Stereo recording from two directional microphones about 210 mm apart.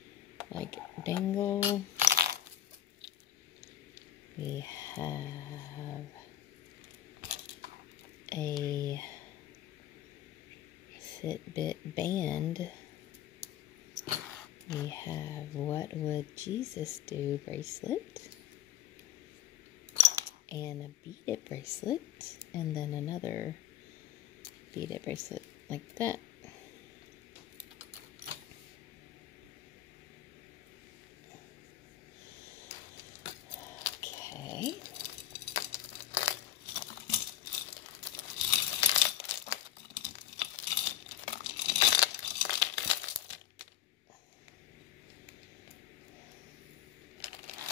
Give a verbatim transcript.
like dangle. We have a Fitbit band. We have What Would Jesus Do bracelet. And a Beat It bracelet. And then another Beat It bracelet like that. Okay.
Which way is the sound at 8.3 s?
10° left (ahead or behind).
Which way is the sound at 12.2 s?
5° left (ahead or behind).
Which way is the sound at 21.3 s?
15° left (ahead or behind).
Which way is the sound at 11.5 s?
15° right (ahead or behind).